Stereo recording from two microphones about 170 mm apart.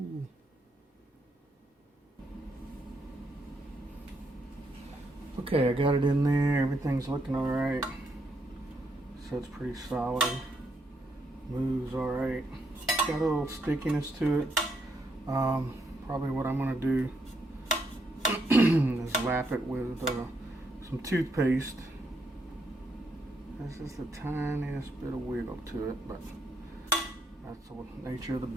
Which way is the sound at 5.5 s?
35° right (ahead or behind).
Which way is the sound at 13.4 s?
20° right (ahead or behind).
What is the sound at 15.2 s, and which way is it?
Speech, 20° right (ahead or behind).